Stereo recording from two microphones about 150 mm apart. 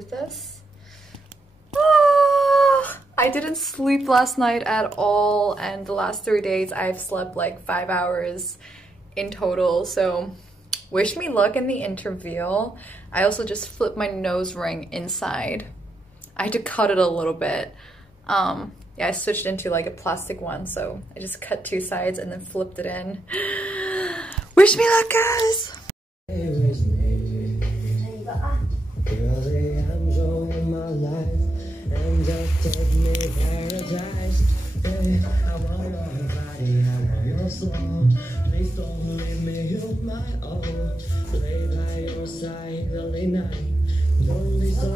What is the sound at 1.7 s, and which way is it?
Speech, centre (ahead or behind).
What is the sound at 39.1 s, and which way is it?
Music, 20° left (ahead or behind).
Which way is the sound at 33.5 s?
35° left (ahead or behind).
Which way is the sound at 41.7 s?
30° left (ahead or behind).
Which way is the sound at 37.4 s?
15° left (ahead or behind).